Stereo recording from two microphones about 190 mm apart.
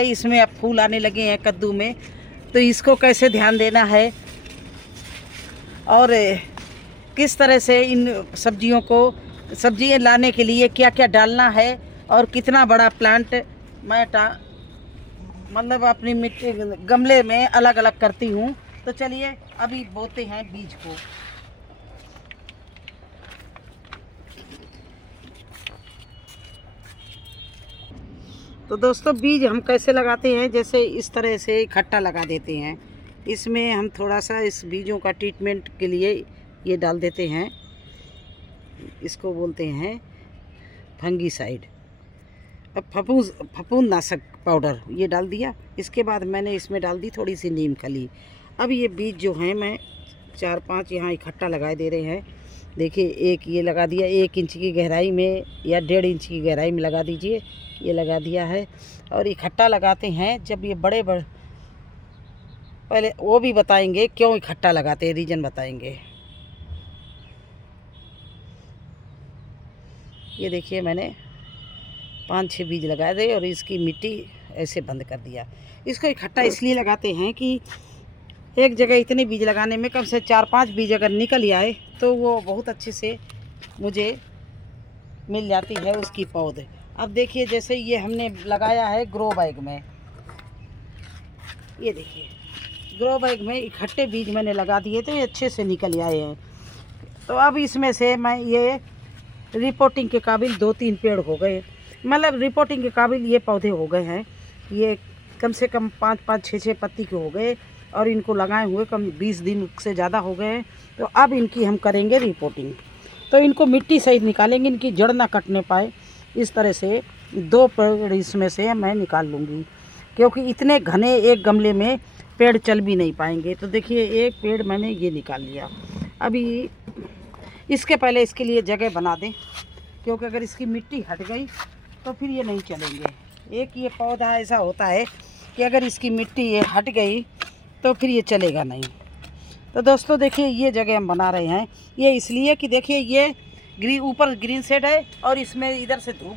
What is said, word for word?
इसमें अब फूल आने लगे हैं कद्दू में, तो इसको कैसे ध्यान देना है और किस तरह से इन सब्जियों को सब्जियां लाने के लिए क्या क्या डालना है और कितना बड़ा प्लांट मैं मतलब अपनी मिट्टी गमले में अलग अलग करती हूँ। तो चलिए अभी बोते हैं बीज को। तो दोस्तों बीज हम कैसे लगाते हैं, जैसे इस तरह से इकट्ठा लगा देते हैं। इसमें हम थोड़ा सा इस बीजों का ट्रीटमेंट के लिए ये डाल देते हैं, इसको बोलते हैं फंगीसाइड, अब फफूंद फफूंदनाशक पाउडर ये डाल दिया। इसके बाद मैंने इसमें डाल दी थोड़ी सी नीम खली। अब ये बीज जो हैं मैं चार पांच यहाँ इकट्ठा लगा दे रहे हैं। देखिए एक ये लगा दिया, एक इंच की गहराई में या डेढ़ इंच की गहराई में लगा दीजिए, ये लगा दिया है। और इकट्ठा लगाते हैं जब ये बड़े बड़े, पहले वो भी बताएंगे क्यों इकट्ठा लगाते हैं, रीज़न बताएंगे। ये देखिए मैंने पाँच छः बीज लगाए थे और इसकी मिट्टी ऐसे बंद कर दिया। इसको इकट्ठा इसलिए लगाते हैं कि एक जगह इतने बीज लगाने में कम से चार पांच बीज अगर निकल आए तो वो बहुत अच्छे से मुझे मिल जाती है उसकी पौध। अब देखिए जैसे ये हमने लगाया है ग्रो बैग में, ये देखिए ग्रो बैग में इकट्ठे बीज मैंने लगा दिए थे, अच्छे से निकल आए हैं। तो अब इसमें से मैं ये रिपोर्टिंग के काबिल दो तीन पेड़ हो गए, मतलब रिपोर्टिंग के काबिल ये पौधे हो गए हैं। ये कम से कम पाँच पाँच छः छः पत्ती के हो गए और इनको लगाए हुए कम बीस दिन से ज़्यादा हो गए हैं। तो अब इनकी हम करेंगे रिपोर्टिंग। तो इनको मिट्टी सहित निकालेंगे, इनकी जड़ ना कटने पाए, इस तरह से दो पेड़ इसमें से मैं निकाल लूँगी, क्योंकि इतने घने एक गमले में पेड़ चल भी नहीं पाएंगे। तो देखिए एक पेड़ मैंने ये निकाल लिया। अभी इसके पहले इसके लिए जगह बना दें, क्योंकि अगर इसकी मिट्टी हट गई तो फिर ये नहीं चलेंगे। एक ये पौधा ऐसा होता है कि अगर इसकी मिट्टी ये हट गई तो फिर ये चलेगा नहीं। तो दोस्तों देखिए ये जगह हम बना रहे हैं, ये इसलिए कि देखिए ये ग्रीन ऊपर ग्रीन शेड है और इसमें इधर से धूप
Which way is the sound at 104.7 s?
10° left (ahead or behind).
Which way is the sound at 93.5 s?
45° left (ahead or behind).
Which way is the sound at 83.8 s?
50° left (ahead or behind).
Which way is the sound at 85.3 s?
35° left (ahead or behind).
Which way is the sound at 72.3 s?
45° left (ahead or behind).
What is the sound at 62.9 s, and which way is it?
Speech, 40° left (ahead or behind).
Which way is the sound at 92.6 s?
50° left (ahead or behind).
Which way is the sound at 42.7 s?
50° left (ahead or behind).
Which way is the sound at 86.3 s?
40° left (ahead or behind).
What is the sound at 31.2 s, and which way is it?
Speech, 35° left (ahead or behind).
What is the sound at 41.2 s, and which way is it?
Speech, 45° left (ahead or behind).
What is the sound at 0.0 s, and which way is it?
Speech, 70° left (ahead or behind).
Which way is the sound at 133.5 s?
35° left (ahead or behind).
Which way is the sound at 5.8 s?
55° left (ahead or behind).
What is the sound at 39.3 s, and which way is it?
Speech, 50° left (ahead or behind).